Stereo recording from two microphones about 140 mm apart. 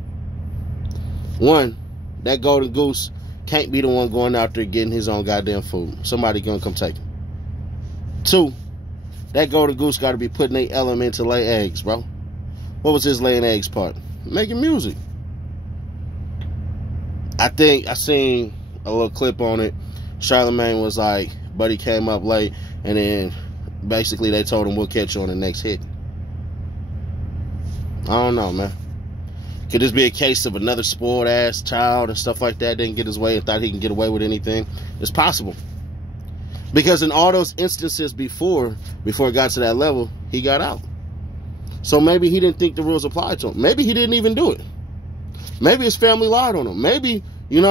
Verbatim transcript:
One, that golden goose can't be the one going out there getting his own goddamn food. Somebody gonna come take him. Two, that golden goose got to be putting their element to lay eggs, bro. What was his laying eggs part? Making music. I think I seen a little clip on it. Charlamagne was like, Buddy came up late, and then basically they told him we'll catch you on the next hit. I don't know, man. Could this be a case of another spoiled ass child and stuff like that didn't get his way and thought he can get away with anything? It's possible. Because in all those instances before, before it got to that level, he got out. So maybe he didn't think the rules applied to him. Maybe he didn't even do it. Maybe his family lied on him. Maybe, you know,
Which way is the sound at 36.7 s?
25° left (ahead or behind).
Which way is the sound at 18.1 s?
15° left (ahead or behind).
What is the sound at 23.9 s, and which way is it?
Speech, 25° left (ahead or behind).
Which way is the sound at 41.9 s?
25° left (ahead or behind).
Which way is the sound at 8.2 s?
30° left (ahead or behind).